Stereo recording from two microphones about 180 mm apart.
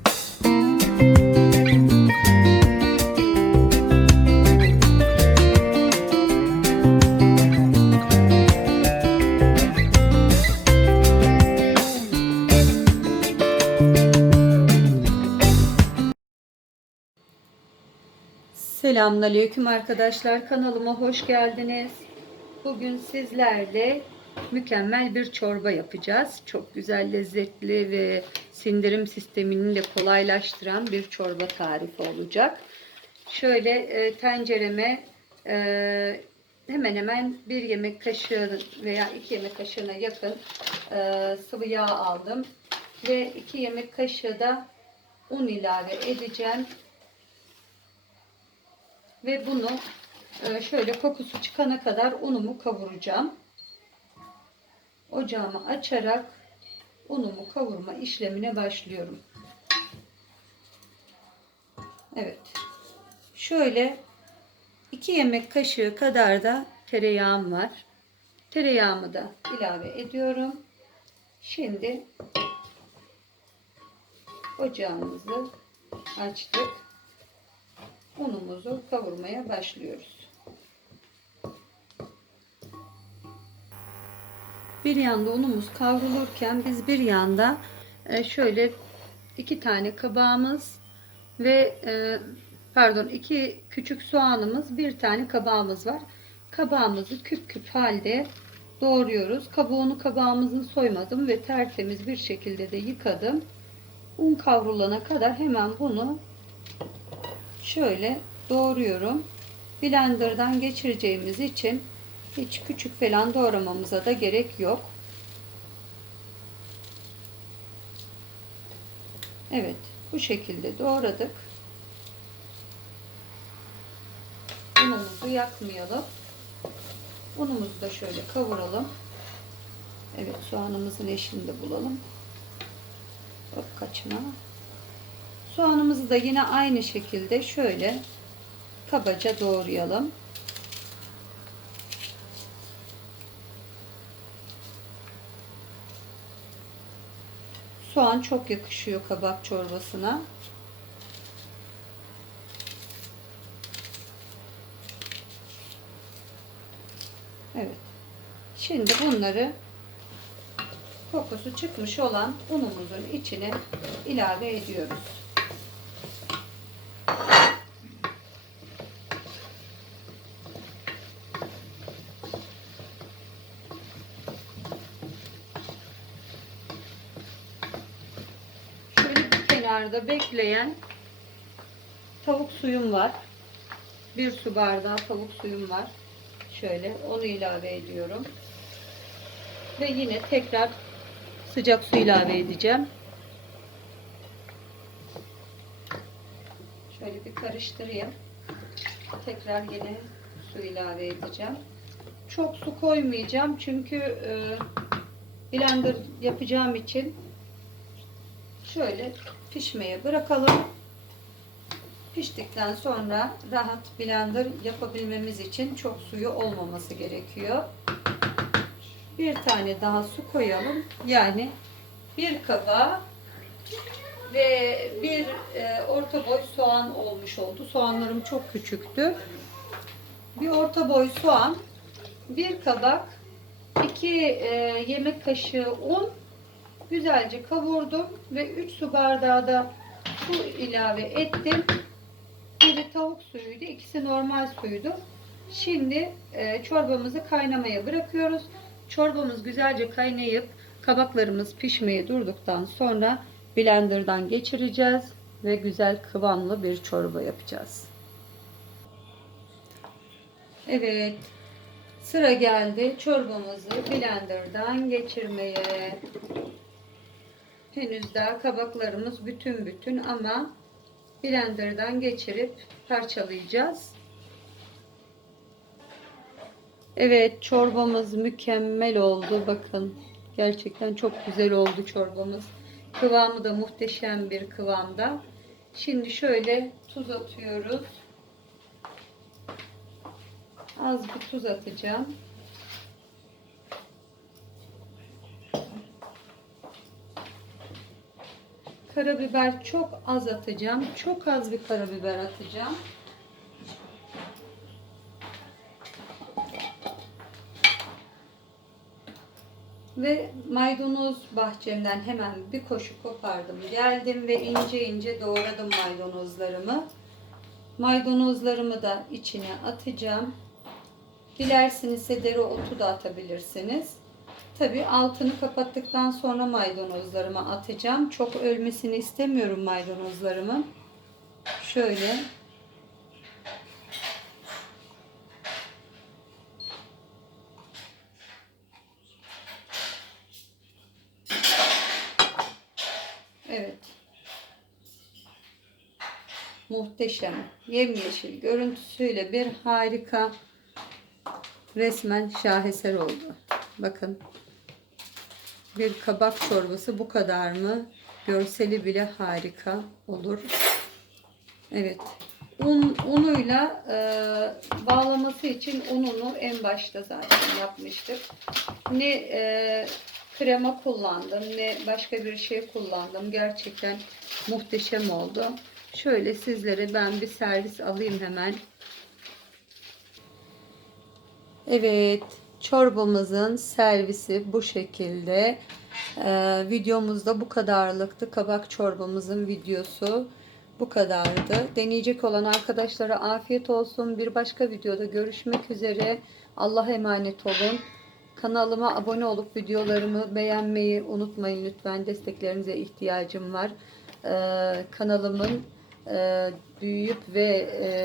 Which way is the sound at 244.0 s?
55° right (ahead or behind).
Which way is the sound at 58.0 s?
60° right (ahead or behind).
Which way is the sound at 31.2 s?
40° right (ahead or behind).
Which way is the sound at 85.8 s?
55° right (ahead or behind).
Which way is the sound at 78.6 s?
50° right (ahead or behind).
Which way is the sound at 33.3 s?
80° right.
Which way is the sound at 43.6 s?
55° right (ahead or behind).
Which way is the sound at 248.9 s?
80° right.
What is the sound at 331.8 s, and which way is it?
Speech, 55° right (ahead or behind).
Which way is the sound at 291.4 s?
55° right (ahead or behind).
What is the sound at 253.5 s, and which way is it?
Speech, 35° right (ahead or behind).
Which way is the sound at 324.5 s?
50° right (ahead or behind).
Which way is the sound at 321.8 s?
45° right (ahead or behind).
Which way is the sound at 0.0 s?
Centre (ahead or behind).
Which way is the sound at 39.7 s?
65° right (ahead or behind).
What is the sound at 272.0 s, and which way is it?
Speech, 65° right (ahead or behind).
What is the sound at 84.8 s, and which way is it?
Speech, 80° right.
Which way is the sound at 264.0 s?
60° right (ahead or behind).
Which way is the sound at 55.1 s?
60° right (ahead or behind).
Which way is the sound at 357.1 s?
70° right (ahead or behind).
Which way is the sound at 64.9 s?
55° right (ahead or behind).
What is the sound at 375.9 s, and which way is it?
A woman's voice, 75° right (ahead or behind).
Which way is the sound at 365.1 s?
55° right (ahead or behind).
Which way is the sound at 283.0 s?
60° right (ahead or behind).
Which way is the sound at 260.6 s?
55° right (ahead or behind).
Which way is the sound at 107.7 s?
50° right (ahead or behind).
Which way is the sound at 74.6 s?
50° right (ahead or behind).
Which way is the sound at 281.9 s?
75° right (ahead or behind).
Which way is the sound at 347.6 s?
50° right (ahead or behind).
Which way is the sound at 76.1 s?
55° right (ahead or behind).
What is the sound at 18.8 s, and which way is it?
A woman's voice, 25° right (ahead or behind).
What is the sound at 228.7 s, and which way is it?
Speech, 5° left (ahead or behind).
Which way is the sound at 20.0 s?
85° right.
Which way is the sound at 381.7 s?
30° right (ahead or behind).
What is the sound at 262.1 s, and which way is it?
Speech, 60° right (ahead or behind).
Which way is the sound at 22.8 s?
65° right (ahead or behind).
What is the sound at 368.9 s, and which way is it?
Speech, 55° right (ahead or behind).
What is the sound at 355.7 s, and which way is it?
Speech, 90° right.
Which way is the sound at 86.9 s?
75° right (ahead or behind).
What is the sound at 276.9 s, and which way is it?
A woman's voice, 55° right (ahead or behind).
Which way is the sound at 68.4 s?
80° right.